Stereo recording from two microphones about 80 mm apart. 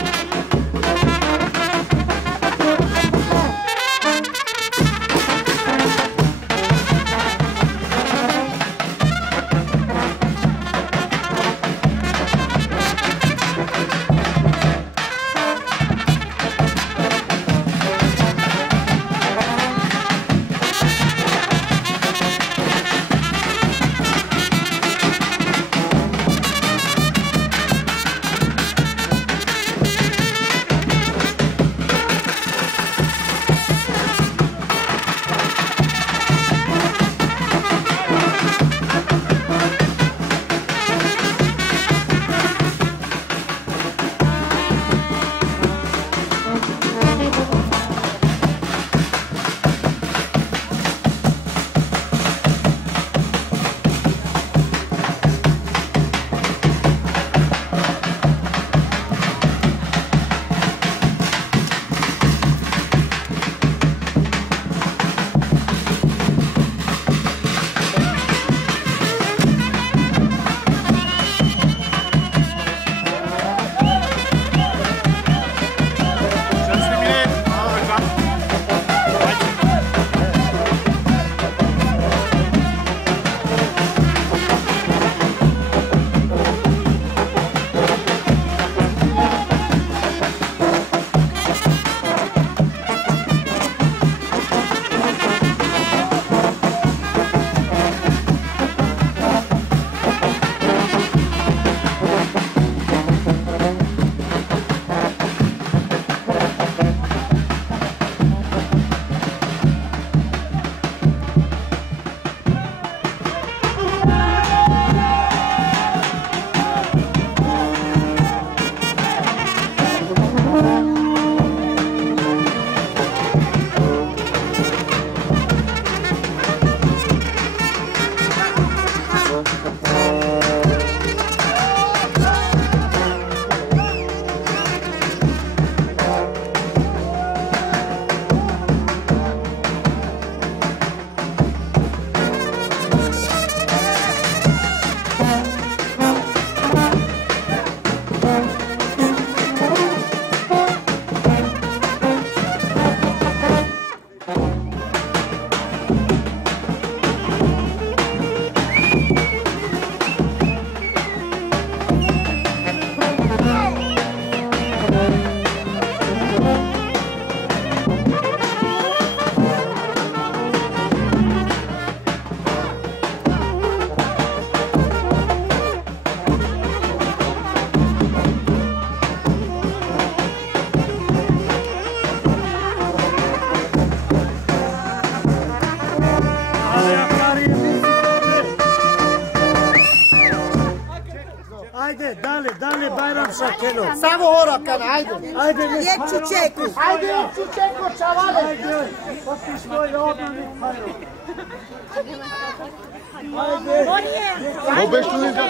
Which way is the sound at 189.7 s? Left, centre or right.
Left.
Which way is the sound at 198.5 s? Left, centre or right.
Left.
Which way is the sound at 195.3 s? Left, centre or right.
Left.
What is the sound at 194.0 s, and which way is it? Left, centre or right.
A woman's voice, left.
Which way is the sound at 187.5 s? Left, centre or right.
Right.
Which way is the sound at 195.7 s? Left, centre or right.
Right.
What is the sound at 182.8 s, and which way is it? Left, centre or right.
Music, right.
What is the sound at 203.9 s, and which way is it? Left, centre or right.
Speech, right.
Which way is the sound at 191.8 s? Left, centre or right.
Left.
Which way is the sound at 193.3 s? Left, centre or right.
Left.